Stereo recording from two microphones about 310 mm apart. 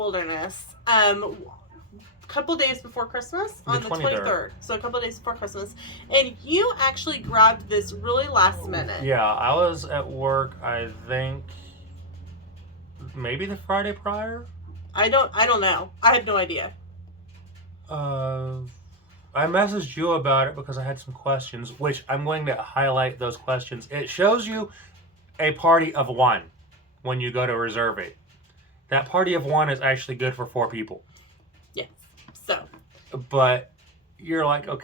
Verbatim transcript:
wilderness. Um, a couple days before Christmas, on the twenty-third. So a couple days before Christmas. And you actually grabbed this really last minute. Yeah, I was at work, I think, maybe the Friday prior? I don't, I don't know. I have no idea. Uh... I messaged you about it because I had some questions, which I'm going to highlight those questions. It shows you a party of one when you go to reserve it. That party of one is actually good for four people. Yes. So. But you're like, okay.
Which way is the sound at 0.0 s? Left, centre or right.
Centre.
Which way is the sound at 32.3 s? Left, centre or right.
Centre.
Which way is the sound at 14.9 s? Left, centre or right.
Centre.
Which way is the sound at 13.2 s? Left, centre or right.
Centre.